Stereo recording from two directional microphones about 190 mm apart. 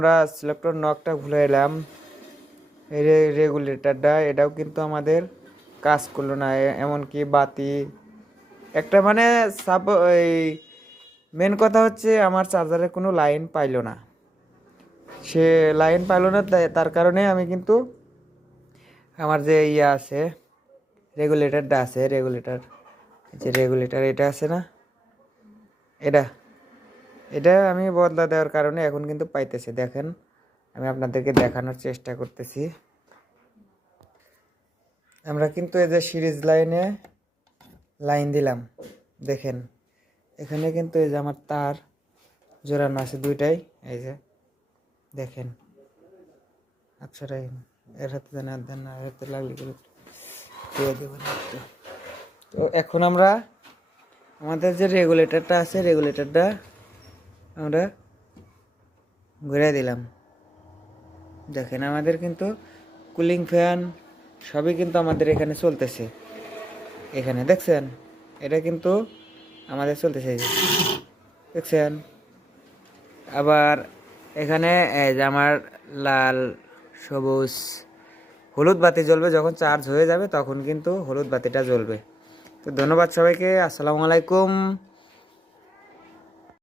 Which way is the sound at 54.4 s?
15° left (ahead or behind).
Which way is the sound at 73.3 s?
10° left (ahead or behind).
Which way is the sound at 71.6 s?
5° left (ahead or behind).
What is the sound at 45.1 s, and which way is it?
Speech, 5° left (ahead or behind).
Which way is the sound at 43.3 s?
Centre (ahead or behind).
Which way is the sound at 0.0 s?
Centre (ahead or behind).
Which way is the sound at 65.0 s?
10° left (ahead or behind).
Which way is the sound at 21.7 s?
5° left (ahead or behind).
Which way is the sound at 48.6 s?
25° left (ahead or behind).